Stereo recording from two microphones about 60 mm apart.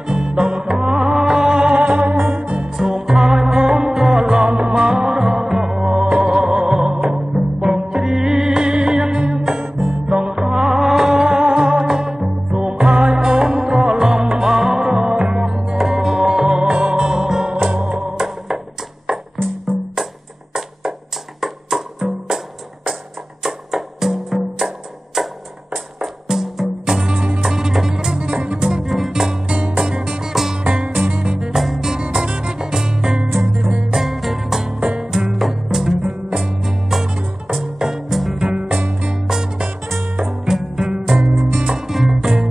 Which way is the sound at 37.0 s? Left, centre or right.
Centre.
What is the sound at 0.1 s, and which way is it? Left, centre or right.
Music, centre.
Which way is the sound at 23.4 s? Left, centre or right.
Centre.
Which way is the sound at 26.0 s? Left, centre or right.
Centre.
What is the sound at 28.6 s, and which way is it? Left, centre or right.
Music, centre.